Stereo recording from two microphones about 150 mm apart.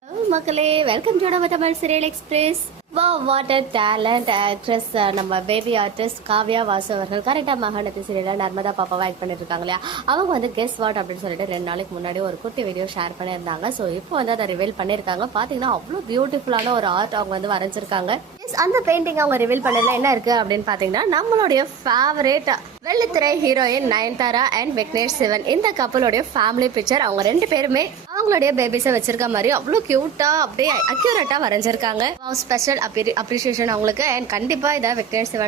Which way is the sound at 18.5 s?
20° right (ahead or behind).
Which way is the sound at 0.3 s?
50° right (ahead or behind).